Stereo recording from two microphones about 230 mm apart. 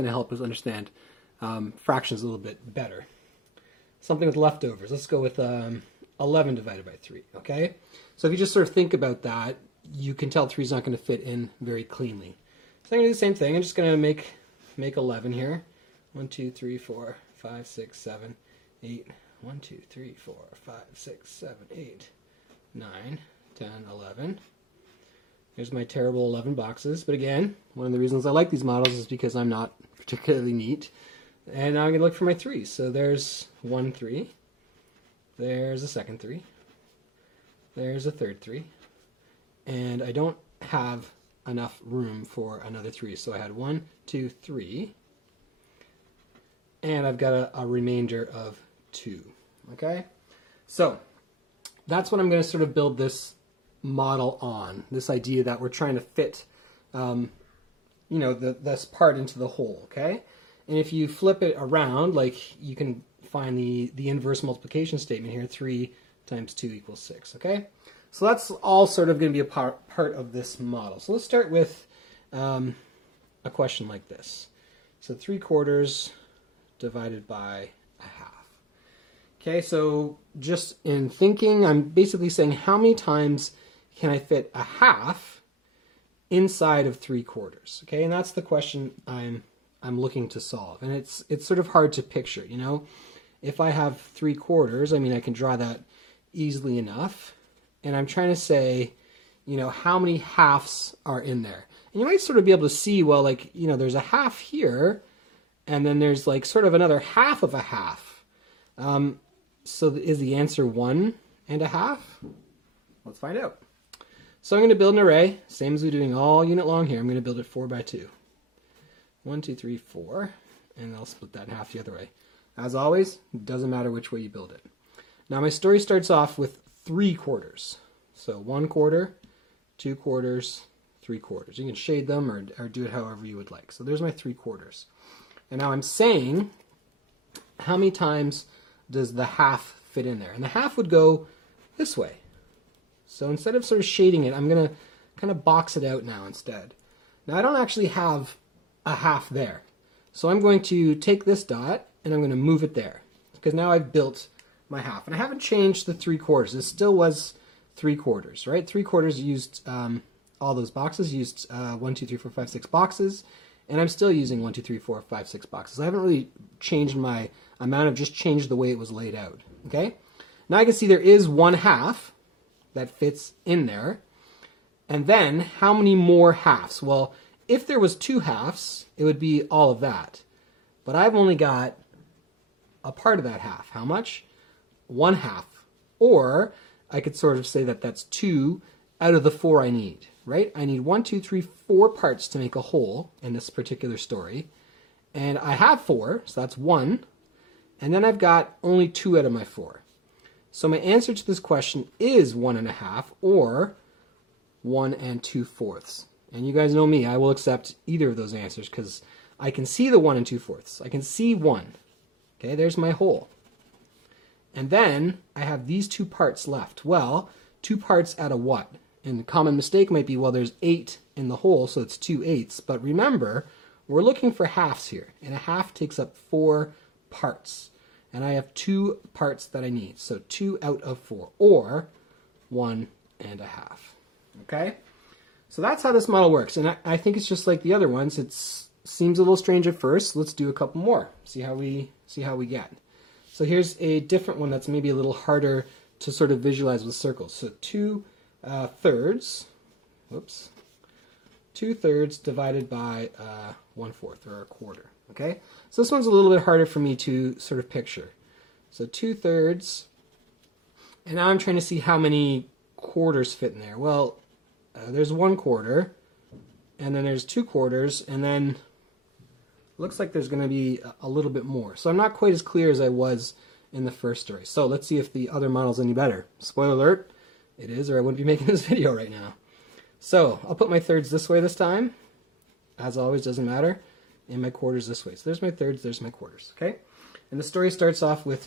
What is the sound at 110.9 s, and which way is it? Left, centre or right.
Speech, right.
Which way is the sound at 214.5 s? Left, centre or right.
Right.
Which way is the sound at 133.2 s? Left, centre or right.
Centre.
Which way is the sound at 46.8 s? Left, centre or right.
Right.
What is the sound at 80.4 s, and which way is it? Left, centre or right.
Speech, centre.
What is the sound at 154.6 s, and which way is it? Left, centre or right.
Speech, centre.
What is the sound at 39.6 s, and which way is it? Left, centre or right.
Speech, right.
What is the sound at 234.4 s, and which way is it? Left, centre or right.
Speech, centre.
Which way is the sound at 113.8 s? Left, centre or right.
Right.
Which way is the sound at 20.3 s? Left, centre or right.
Right.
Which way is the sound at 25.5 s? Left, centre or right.
Right.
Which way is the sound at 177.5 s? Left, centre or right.
Right.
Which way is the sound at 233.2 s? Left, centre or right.
Right.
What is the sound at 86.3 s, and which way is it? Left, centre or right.
Speech, right.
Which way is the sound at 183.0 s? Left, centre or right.
Right.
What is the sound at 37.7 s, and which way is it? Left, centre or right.
Speech, right.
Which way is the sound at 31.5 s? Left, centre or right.
Right.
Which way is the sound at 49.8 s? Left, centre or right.
Centre.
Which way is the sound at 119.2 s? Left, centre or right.
Right.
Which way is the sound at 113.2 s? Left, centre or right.
Centre.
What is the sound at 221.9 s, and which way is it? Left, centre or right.
Speech, right.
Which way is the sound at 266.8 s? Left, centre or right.
Right.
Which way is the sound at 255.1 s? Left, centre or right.
Centre.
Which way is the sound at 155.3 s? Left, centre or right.
Centre.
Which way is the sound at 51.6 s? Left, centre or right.
Right.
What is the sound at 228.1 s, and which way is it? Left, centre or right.
Speech, right.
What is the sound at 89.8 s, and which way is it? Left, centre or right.
Speech, right.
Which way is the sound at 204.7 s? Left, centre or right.
Right.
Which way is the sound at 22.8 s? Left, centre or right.
Right.